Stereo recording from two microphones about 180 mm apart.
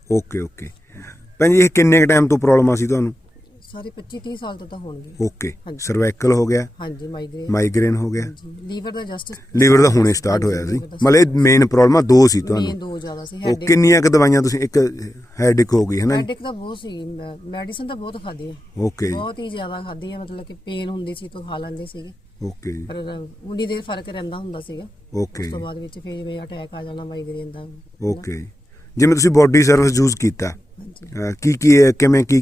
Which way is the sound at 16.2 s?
25° left (ahead or behind).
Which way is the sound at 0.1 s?
15° left (ahead or behind).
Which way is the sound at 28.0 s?
15° left (ahead or behind).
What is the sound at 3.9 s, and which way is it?
Speech, 25° left (ahead or behind).